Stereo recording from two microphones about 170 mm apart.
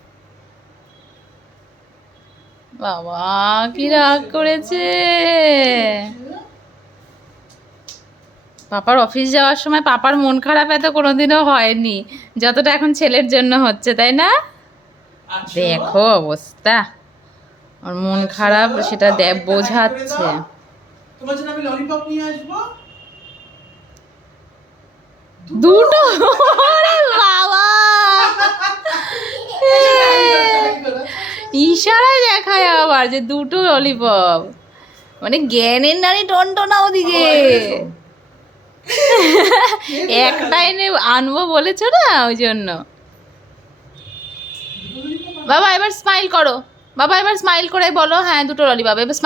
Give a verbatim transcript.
বাবা কি রাগ করেছে। পাপার অফিস যাওয়ার সময় পাপার মন খারাপ এত কোনোদিনও হয়নি যতটা এখন ছেলের জন্য হচ্ছে, তাই না? দেখো অবস্থা, ওর মন খারাপ সেটা দেখ বোঝাচ্ছে। তোমার জন্য আমি ললিপপ নিয়ে আসবো দুটো। ওরে বাবা ইশারায় দেখায় আবার যে দুটো ললিপপ, মানে জ্ঞানের নারী টনটনা ওদিকে। একটা এনে আনবো বলেছো না, ওই জন্য। বাবা এবার স্মাইল করো, বাবা এবার স্মাইল করে বলো হ্যাঁ দুটো ললিপপ। এবার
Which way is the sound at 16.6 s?
5° left (ahead or behind).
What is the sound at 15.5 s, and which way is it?
Speech, 10° left (ahead or behind).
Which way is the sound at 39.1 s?
5° right (ahead or behind).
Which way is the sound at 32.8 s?
Centre (ahead or behind).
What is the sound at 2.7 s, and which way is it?
Speech, 5° left (ahead or behind).